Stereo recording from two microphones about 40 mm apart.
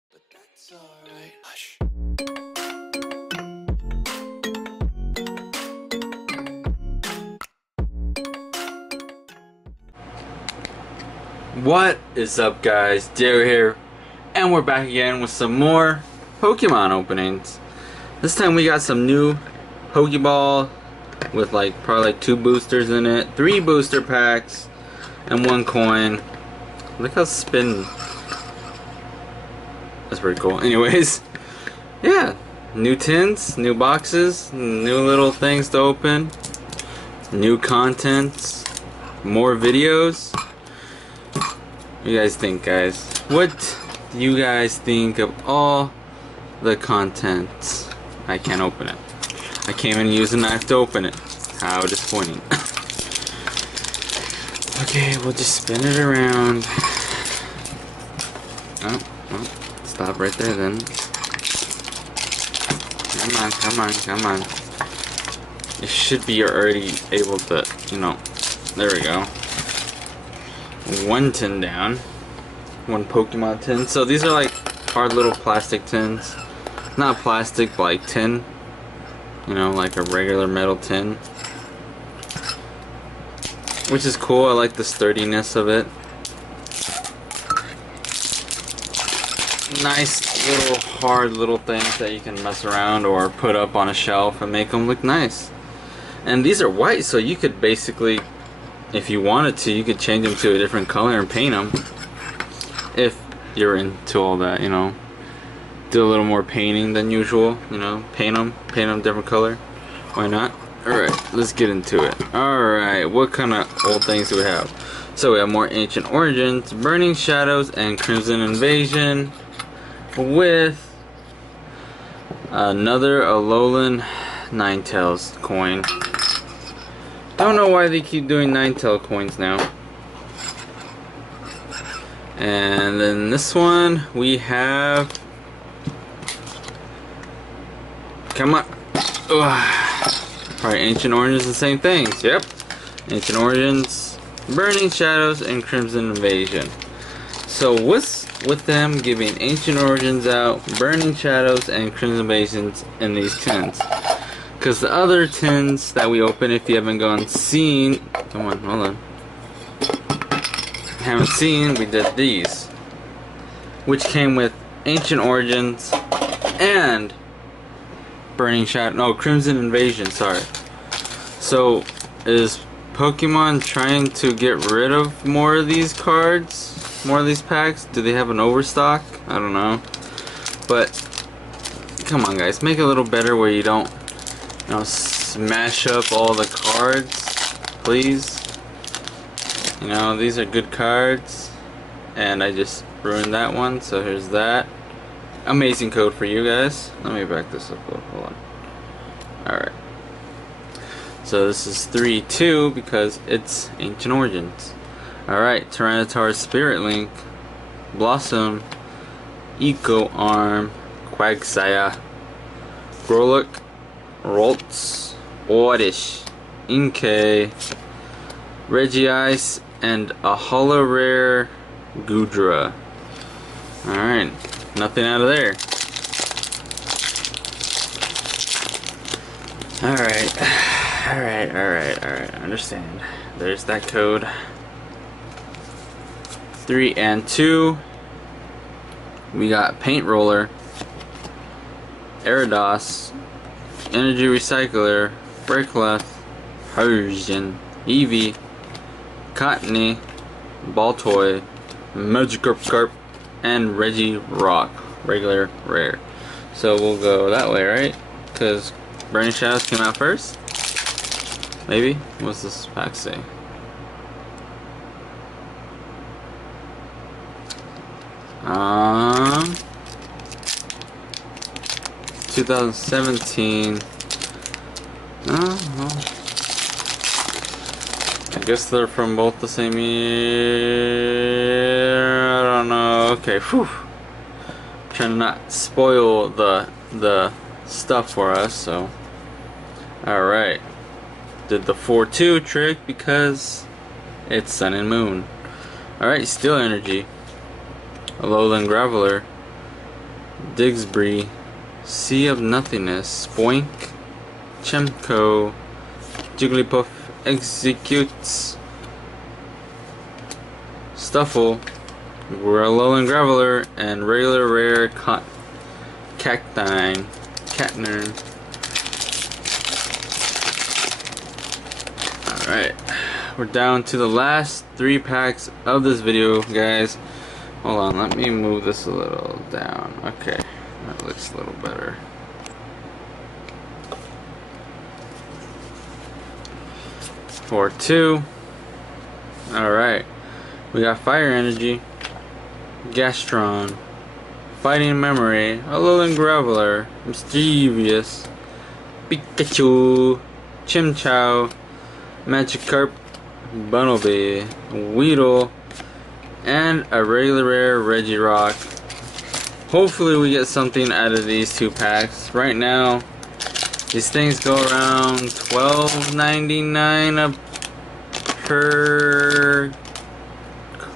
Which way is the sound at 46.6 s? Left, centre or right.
Centre.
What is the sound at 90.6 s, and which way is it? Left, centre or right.
Speech, centre.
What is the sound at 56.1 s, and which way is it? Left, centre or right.
Coin, centre.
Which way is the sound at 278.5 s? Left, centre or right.
Centre.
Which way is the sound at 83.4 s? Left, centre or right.
Centre.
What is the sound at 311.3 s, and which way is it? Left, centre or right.
Speech, centre.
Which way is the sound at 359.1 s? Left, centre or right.
Centre.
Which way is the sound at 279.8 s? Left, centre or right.
Centre.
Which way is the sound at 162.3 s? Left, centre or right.
Centre.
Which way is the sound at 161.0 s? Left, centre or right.
Centre.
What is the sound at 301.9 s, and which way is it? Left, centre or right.
Speech, centre.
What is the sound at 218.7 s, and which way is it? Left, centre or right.
Speech, centre.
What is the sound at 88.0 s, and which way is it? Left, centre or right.
Crushing, centre.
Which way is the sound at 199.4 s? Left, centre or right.
Centre.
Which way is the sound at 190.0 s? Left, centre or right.
Centre.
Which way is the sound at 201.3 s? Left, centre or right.
Centre.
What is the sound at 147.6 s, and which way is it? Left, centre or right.
Speech, centre.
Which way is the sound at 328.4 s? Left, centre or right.
Left.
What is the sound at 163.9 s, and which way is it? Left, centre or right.
Speech, centre.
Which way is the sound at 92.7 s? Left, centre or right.
Centre.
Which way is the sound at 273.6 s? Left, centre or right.
Centre.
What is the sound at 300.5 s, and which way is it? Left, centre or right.
Speech, centre.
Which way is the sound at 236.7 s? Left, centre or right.
Centre.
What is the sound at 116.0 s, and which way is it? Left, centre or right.
Speech, centre.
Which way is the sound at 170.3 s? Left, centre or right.
Centre.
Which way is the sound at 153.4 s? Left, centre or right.
Centre.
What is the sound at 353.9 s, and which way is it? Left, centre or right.
Speech, centre.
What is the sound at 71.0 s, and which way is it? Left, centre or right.
Speech, centre.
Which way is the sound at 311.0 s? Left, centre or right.
Centre.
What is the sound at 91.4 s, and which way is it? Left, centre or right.
Speech, centre.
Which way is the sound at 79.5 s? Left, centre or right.
Centre.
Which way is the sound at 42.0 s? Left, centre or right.
Centre.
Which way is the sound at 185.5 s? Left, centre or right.
Centre.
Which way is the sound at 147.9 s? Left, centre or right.
Centre.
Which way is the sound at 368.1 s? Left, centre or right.
Centre.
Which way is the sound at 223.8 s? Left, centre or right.
Centre.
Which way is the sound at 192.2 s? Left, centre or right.
Centre.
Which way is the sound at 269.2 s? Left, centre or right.
Centre.